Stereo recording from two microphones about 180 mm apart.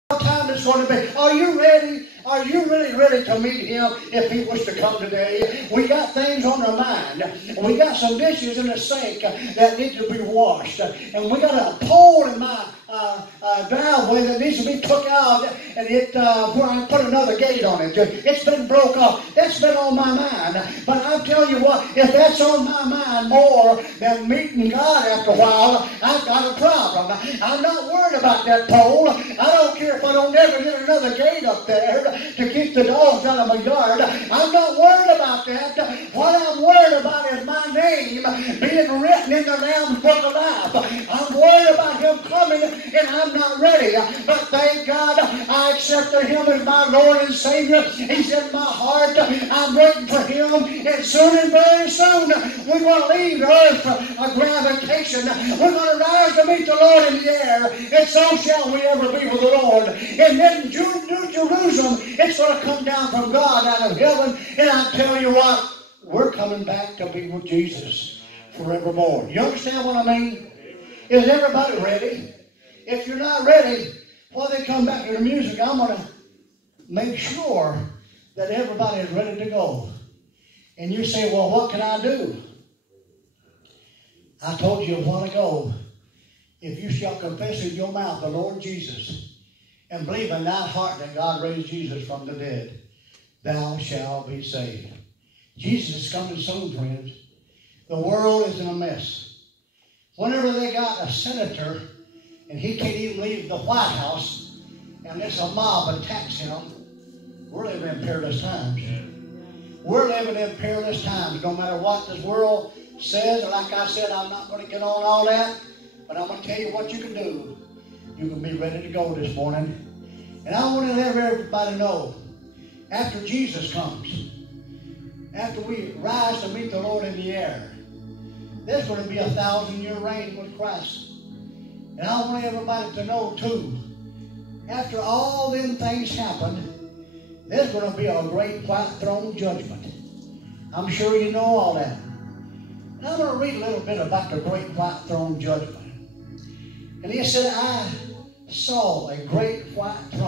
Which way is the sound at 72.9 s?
55° right (ahead or behind).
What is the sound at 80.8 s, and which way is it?
Speech, 55° right (ahead or behind).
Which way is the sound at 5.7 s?
55° right (ahead or behind).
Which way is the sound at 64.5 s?
55° right (ahead or behind).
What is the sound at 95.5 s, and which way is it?
Speech, 55° right (ahead or behind).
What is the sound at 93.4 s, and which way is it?
Speech, 60° right (ahead or behind).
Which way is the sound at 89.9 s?
55° right (ahead or behind).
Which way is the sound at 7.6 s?
55° right (ahead or behind).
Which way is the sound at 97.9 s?
60° right (ahead or behind).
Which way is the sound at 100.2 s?
55° right (ahead or behind).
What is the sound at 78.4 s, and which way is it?
Speech, 60° right (ahead or behind).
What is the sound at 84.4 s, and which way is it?
Speech, 55° right (ahead or behind).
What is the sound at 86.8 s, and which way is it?
Speech, 55° right (ahead or behind).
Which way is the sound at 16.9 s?
55° right (ahead or behind).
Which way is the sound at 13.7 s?
55° right (ahead or behind).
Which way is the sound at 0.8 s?
60° right (ahead or behind).